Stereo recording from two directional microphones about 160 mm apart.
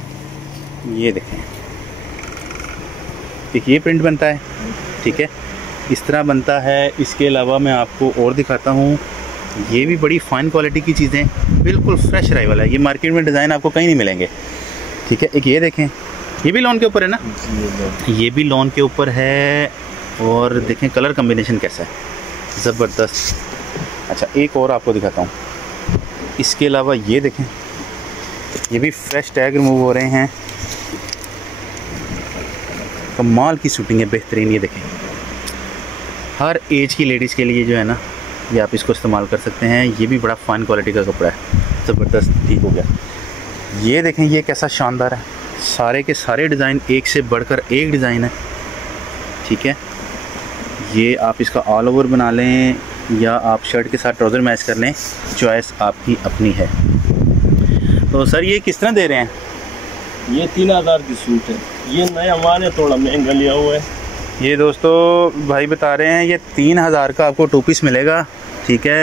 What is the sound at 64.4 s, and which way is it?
Speech, centre (ahead or behind).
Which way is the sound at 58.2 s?
Centre (ahead or behind).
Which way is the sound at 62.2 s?
40° left (ahead or behind).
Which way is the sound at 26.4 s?
5° right (ahead or behind).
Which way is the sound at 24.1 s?
5° right (ahead or behind).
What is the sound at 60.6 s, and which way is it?
Speech, 45° left (ahead or behind).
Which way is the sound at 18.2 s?
5° right (ahead or behind).